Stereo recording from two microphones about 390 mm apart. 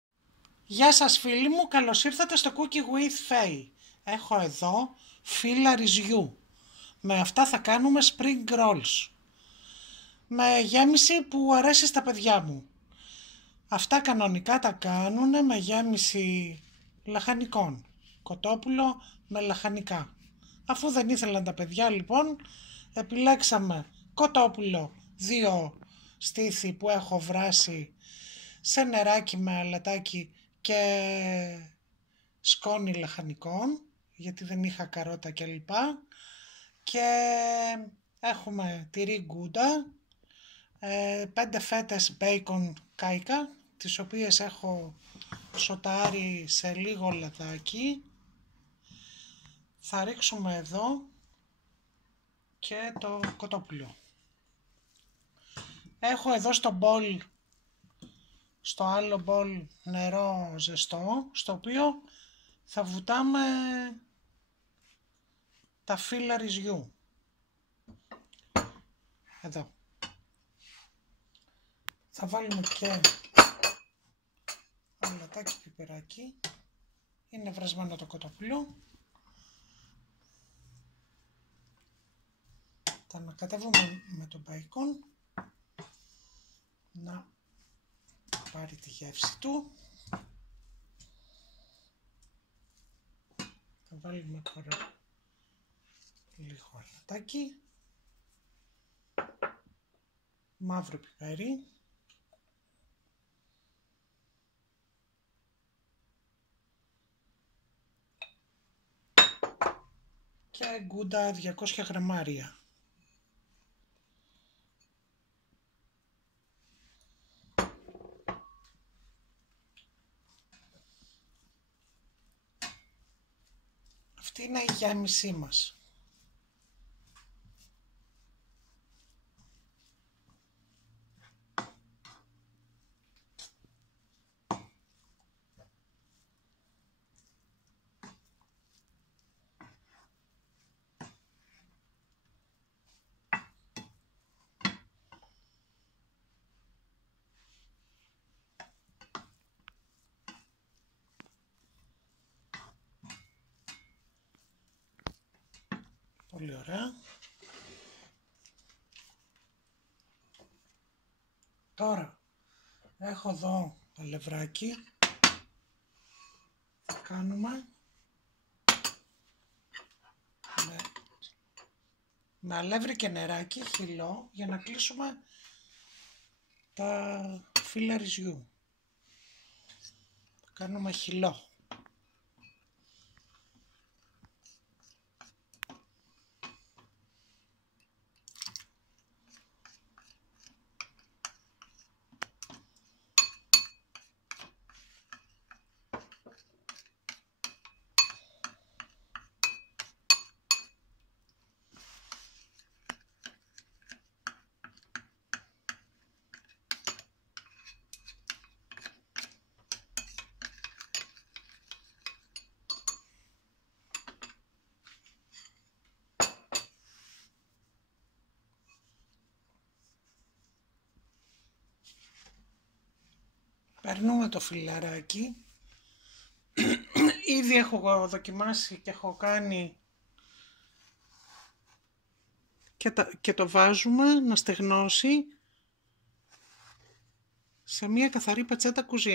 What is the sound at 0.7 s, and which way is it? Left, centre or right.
Speech, centre.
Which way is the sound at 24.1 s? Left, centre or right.
Centre.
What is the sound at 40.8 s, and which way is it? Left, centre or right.
Speech, centre.